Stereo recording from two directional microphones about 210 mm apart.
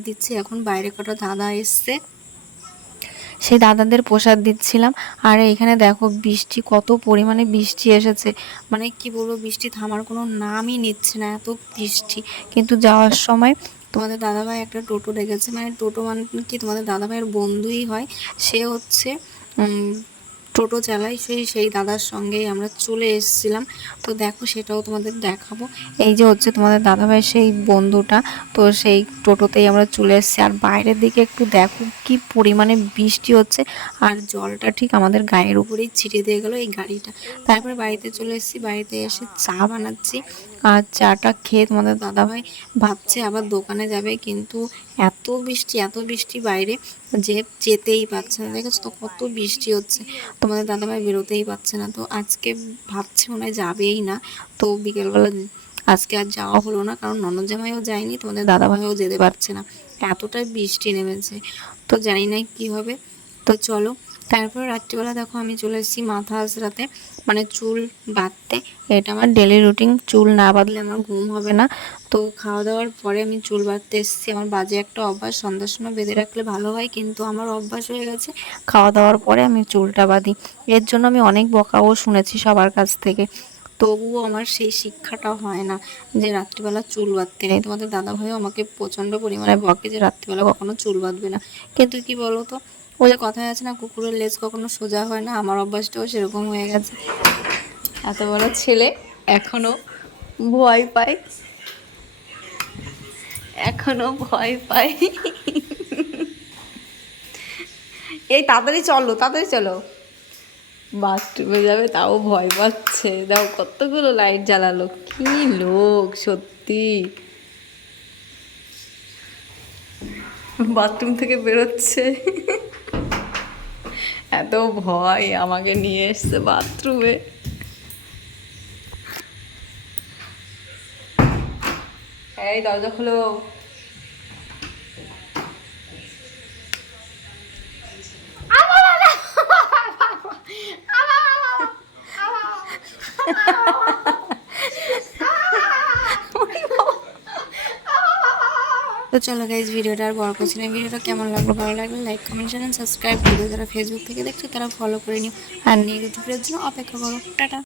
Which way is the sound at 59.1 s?
50° right (ahead or behind).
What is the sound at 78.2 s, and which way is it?
Speech, 55° right (ahead or behind).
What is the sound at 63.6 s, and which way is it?
Speech, centre (ahead or behind).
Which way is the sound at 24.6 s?
Centre (ahead or behind).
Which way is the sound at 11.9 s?
50° right (ahead or behind).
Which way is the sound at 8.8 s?
5° right (ahead or behind).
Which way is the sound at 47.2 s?
50° right (ahead or behind).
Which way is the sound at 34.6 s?
50° right (ahead or behind).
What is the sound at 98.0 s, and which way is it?
Speech, 20° left (ahead or behind).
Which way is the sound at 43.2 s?
Centre (ahead or behind).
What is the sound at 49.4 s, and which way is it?
Speech, 50° right (ahead or behind).